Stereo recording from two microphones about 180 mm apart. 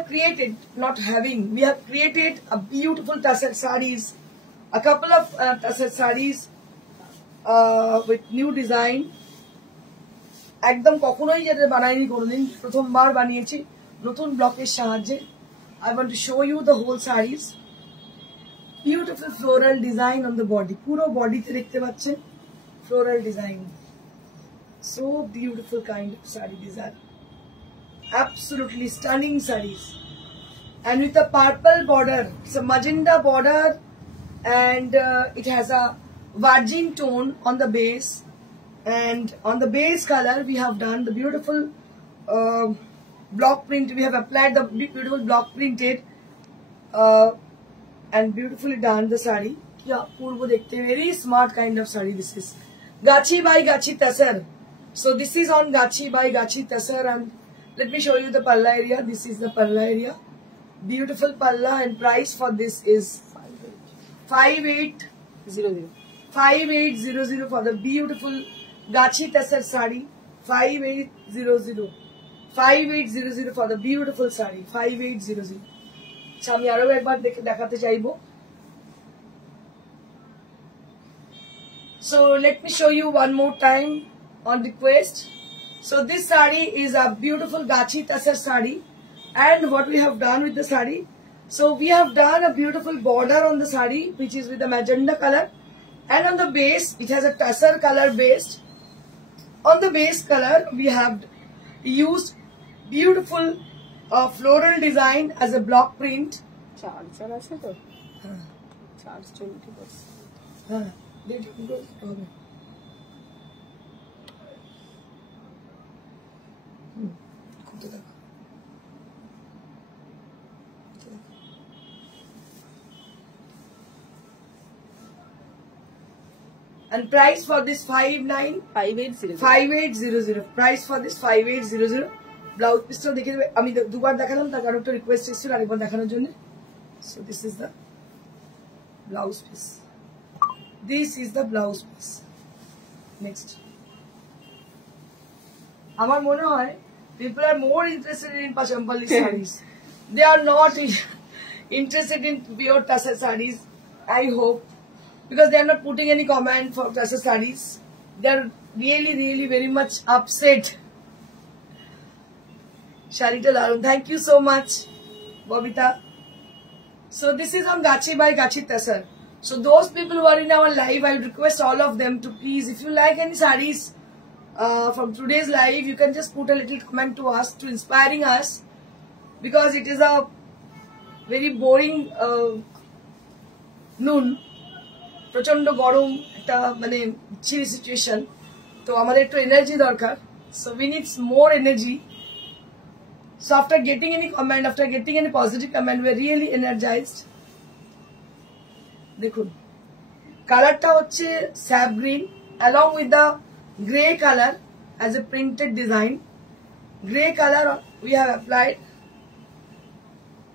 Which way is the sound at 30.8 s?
20° right (ahead or behind).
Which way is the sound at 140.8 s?
20° right (ahead or behind).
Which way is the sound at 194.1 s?
20° right (ahead or behind).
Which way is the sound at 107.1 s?
15° right (ahead or behind).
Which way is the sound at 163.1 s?
20° right (ahead or behind).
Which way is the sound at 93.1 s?
25° right (ahead or behind).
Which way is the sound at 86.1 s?
20° right (ahead or behind).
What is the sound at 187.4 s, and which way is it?
A woman's voice, 25° right (ahead or behind).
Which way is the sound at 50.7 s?
20° right (ahead or behind).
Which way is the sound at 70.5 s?
20° right (ahead or behind).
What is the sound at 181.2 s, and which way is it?
Speech, 20° right (ahead or behind).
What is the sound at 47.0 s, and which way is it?
A woman's voice, 20° right (ahead or behind).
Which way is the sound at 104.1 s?
25° right (ahead or behind).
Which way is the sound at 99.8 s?
20° right (ahead or behind).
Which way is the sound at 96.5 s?
20° right (ahead or behind).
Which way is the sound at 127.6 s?
20° right (ahead or behind).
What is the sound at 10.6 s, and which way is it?
Speech, 20° right (ahead or behind).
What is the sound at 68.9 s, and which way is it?
A woman's voice, 20° right (ahead or behind).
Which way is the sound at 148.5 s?
20° right (ahead or behind).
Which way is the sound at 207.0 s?
20° right (ahead or behind).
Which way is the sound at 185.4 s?
25° right (ahead or behind).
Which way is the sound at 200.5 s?
20° right (ahead or behind).